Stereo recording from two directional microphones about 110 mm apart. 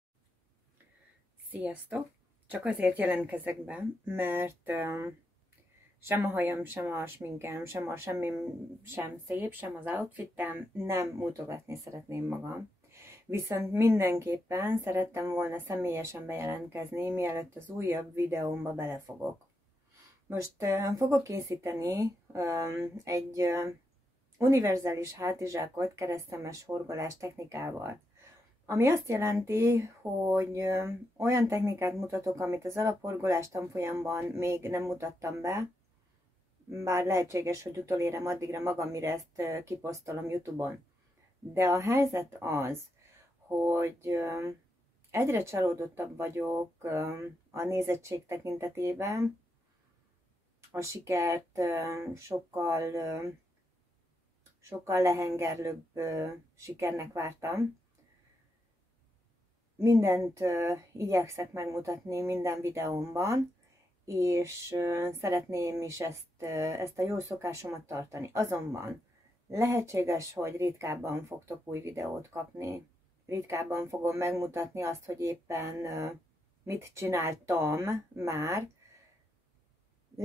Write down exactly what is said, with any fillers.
Sziasztok! Csak azért jelentkezek be, mert uh, sem a hajam, sem a sminkem, sem a semmim sem szép, sem az outfitem, nem mutogatni szeretném magam. Viszont mindenképpen szerettem volna személyesen bejelentkezni, mielőtt az újabb videómba belefogok. Most uh, fogok készíteni um, egy uh, univerzális hátizsákot keresztszemes horgolás technikával. Ami azt jelenti, hogy uh, olyan technikát mutatok, amit az alaphorgolás tanfolyamban még nem mutattam be, bár lehetséges, hogy utolérem addigra magam, mire ezt uh, kiposztolom YouTube-on. De a helyzet az, hogy uh, egyre csalódottabb vagyok uh, a nézettség tekintetében, a sikert uh, sokkal, uh, sokkal lehengerlőbb uh, sikernek vártam. Mindent uh, igyekszek megmutatni minden videómban, és uh, szeretném is ezt, uh, ezt a jó szokásomat tartani. Azonban lehetséges, hogy ritkábban fogtok új videót kapni. Ritkábban fogom megmutatni azt, hogy éppen uh, mit csináltam már.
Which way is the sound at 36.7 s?
30° right (ahead or behind).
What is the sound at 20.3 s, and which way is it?
Speech, 25° right (ahead or behind).